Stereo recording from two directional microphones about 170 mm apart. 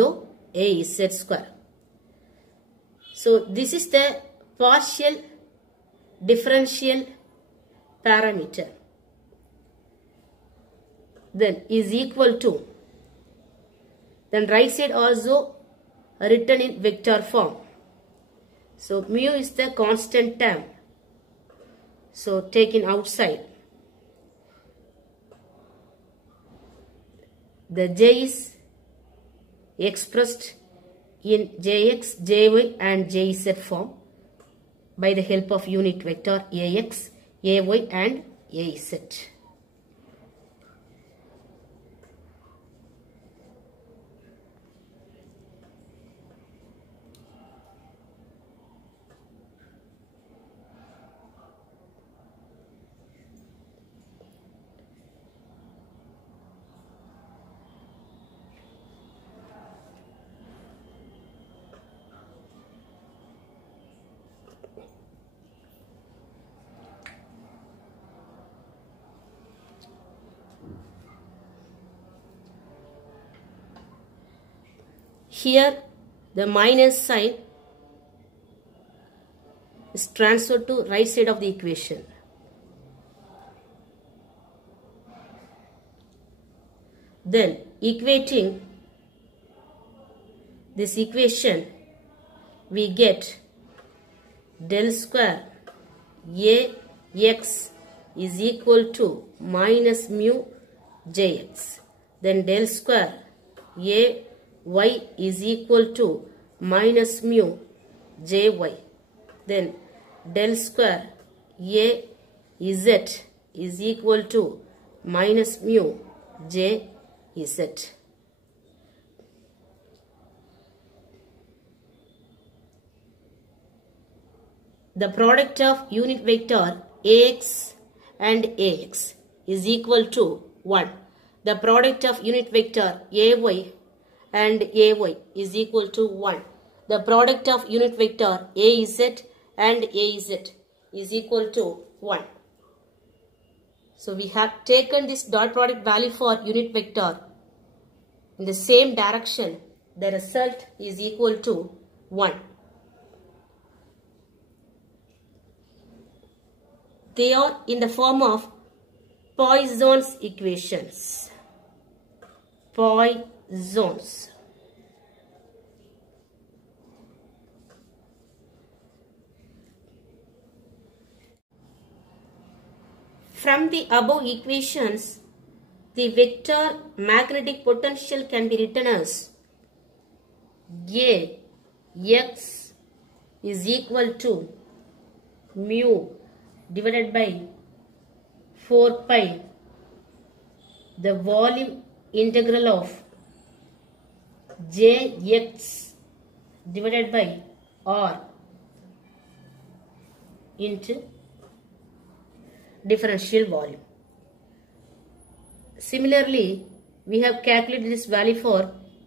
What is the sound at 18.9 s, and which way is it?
A woman's voice, 50° right (ahead or behind).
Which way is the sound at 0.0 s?
50° right (ahead or behind).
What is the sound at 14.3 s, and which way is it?
A woman's voice, 50° right (ahead or behind).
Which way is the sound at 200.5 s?
45° right (ahead or behind).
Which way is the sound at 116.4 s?
45° right (ahead or behind).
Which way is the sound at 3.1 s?
45° right (ahead or behind).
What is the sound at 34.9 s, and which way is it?
Speech, 45° right (ahead or behind).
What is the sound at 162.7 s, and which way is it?
A woman's voice, 45° right (ahead or behind).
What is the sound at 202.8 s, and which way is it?
A woman's voice, 60° right (ahead or behind).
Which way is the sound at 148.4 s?
20° right (ahead or behind).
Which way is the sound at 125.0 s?
50° right (ahead or behind).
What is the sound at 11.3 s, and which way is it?
A woman's voice, 50° right (ahead or behind).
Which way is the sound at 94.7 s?
50° right (ahead or behind).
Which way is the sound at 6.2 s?
50° right (ahead or behind).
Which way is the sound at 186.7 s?
55° right (ahead or behind).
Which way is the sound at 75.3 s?
50° right (ahead or behind).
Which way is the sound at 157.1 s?
30° right (ahead or behind).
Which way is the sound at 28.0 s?
50° right (ahead or behind).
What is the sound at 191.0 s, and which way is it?
A woman's voice, 50° right (ahead or behind).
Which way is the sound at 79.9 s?
50° right (ahead or behind).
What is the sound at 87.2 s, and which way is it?
A woman's voice, 50° right (ahead or behind).